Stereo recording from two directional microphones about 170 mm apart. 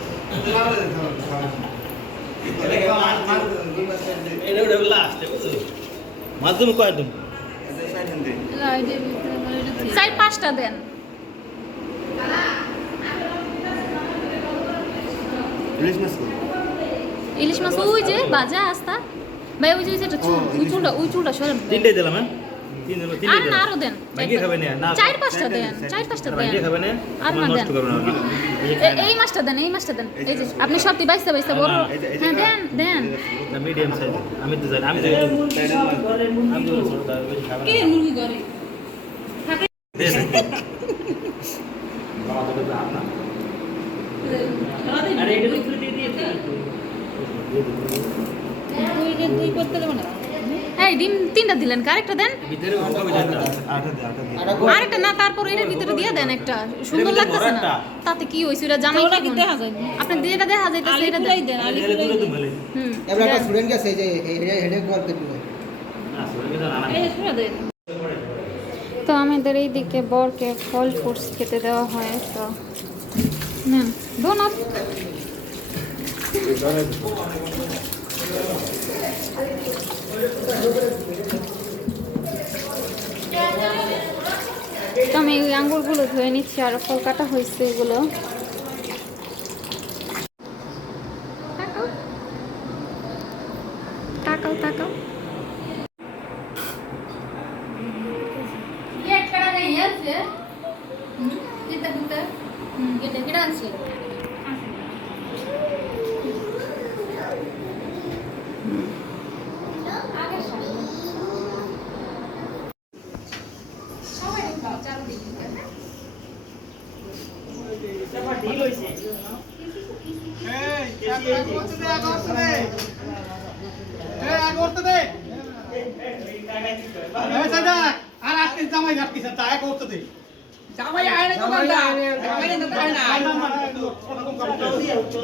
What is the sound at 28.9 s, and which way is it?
A woman's voice, 15° right (ahead or behind).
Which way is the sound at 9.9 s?
Centre (ahead or behind).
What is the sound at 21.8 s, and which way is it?
A man's voice, 10° left (ahead or behind).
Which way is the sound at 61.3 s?
35° right (ahead or behind).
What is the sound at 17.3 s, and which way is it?
A woman's voice, 5° right (ahead or behind).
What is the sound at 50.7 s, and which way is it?
A woman's voice, 5° left (ahead or behind).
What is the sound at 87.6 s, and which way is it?
Speech, 25° left (ahead or behind).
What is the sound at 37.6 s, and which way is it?
A woman's voice, 40° right (ahead or behind).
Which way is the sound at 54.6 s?
Centre (ahead or behind).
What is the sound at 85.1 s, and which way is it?
Speech, 5° left (ahead or behind).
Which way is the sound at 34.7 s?
20° right (ahead or behind).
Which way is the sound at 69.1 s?
Centre (ahead or behind).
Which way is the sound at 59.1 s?
35° right (ahead or behind).